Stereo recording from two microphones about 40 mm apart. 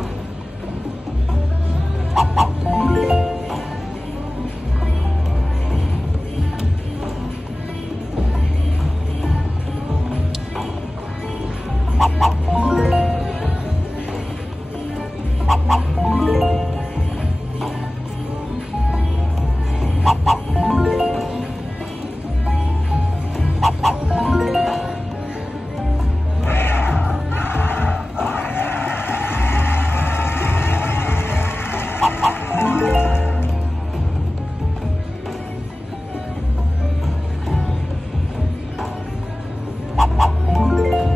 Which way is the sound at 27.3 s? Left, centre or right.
Left.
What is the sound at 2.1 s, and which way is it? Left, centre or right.
Music, centre.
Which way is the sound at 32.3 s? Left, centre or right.
Left.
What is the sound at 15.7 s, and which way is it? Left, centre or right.
Music, centre.